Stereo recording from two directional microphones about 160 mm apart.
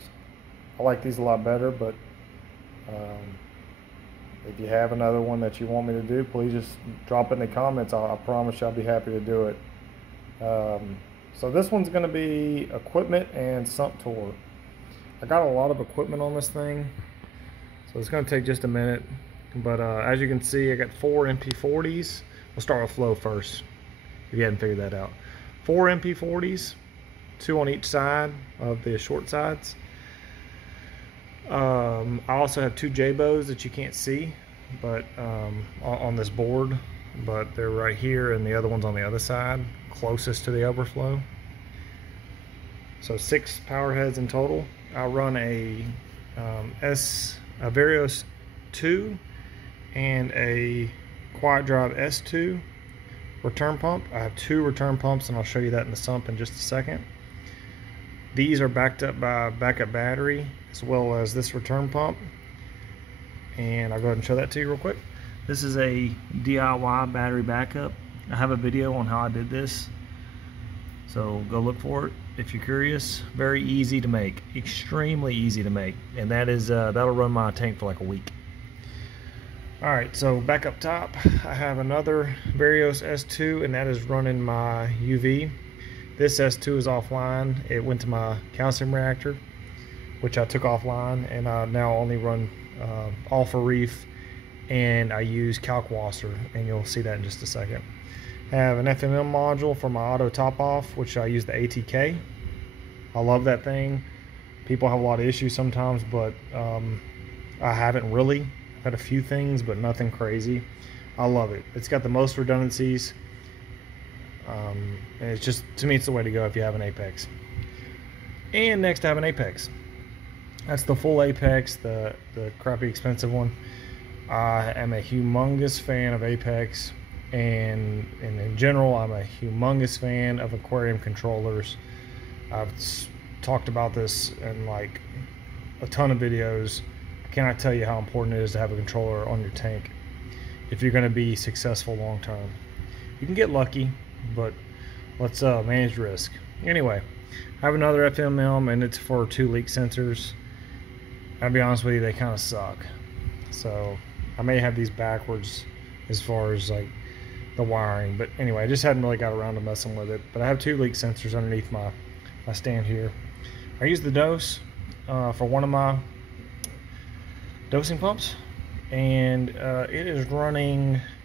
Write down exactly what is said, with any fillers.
I like these a lot better, but um, if you have another one that you want me to do, please just drop it in the comments. I'll, I promise you I'll be happy to do it. Um, so this one's going to be equipment and sump tour. I got a lot of equipment on this thing, so it's going to take just a minute. But uh, as you can see, I got four M P forties. We'll start with flow first, if you hadn't figured that out. Four M P forties, two on each side of the short sides. Um, I also have two J-bows that you can't see, but um, on this board, but they're right here, and the other one's on the other side, closest to the overflow. So six power heads in total. I run a um, S a Varios two and a Quiet Drive S two return pump. I have two return pumps, and I'll show you that in the sump in just a second. These are backed up by a backup battery, as well as this return pump, and I'll go ahead and show that to you real quick. This is a D I Y battery backup. I have a video on how I did this, so go look for it if you're curious. Very easy to make, extremely easy to make, and that is uh, that'll run my tank for like a week. Alright, so back up top, I have another Varios S two, and that is running my U V. This S two is offline. It went to my calcium reactor, which I took offline, and I now only run uh, Alpha Reef, and I use Kalkwasser, and you'll see that in just a second. I have an F M M module for my auto top off, which I use the A T K. I love that thing. People have a lot of issues sometimes, but um, I haven't really. I've had a few things, but nothing crazy. I love it. It's got the most redundancies. Um, and it's just, to me, it's the way to go if you have an Apex. And next I have an Apex. That's the full Apex, the, the crappy expensive one. I am a humongous fan of Apex, and, and in general I'm a humongous fan of aquarium controllers. I've talked about this in like a ton of videos. I cannot tell you how important it is to have a controller on your tank if you're going to be successful long term. You can get lucky, but let's uh, manage risk. Anyway, I have another F M M, and it's for two leak sensors. I'll be honest with you, they kind of suck. So I may have these backwards as far as like the wiring, but anyway, I just hadn't really got around to messing with it. But I have two leak sensors underneath my, my stand here. I use the Dose uh, for one of my dosing pumps, and uh, it is running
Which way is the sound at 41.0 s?
5° right (ahead or behind).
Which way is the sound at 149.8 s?
5° right (ahead or behind).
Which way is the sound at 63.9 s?
10° right (ahead or behind).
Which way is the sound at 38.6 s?
15° right (ahead or behind).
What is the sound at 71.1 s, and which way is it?
Speech, 5° right (ahead or behind).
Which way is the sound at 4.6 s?
15° right (ahead or behind).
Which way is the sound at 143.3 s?
5° left (ahead or behind).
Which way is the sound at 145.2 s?
Centre (ahead or behind).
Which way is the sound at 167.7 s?
Centre (ahead or behind).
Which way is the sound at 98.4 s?
5° right (ahead or behind).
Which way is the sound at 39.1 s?
15° left (ahead or behind).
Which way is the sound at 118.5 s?
5° left (ahead or behind).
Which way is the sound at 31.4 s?
Centre (ahead or behind).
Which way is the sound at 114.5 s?
Centre (ahead or behind).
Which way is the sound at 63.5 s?
5° left (ahead or behind).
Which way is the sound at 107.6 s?
5° left (ahead or behind).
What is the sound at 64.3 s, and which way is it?
Speech, 5° left (ahead or behind).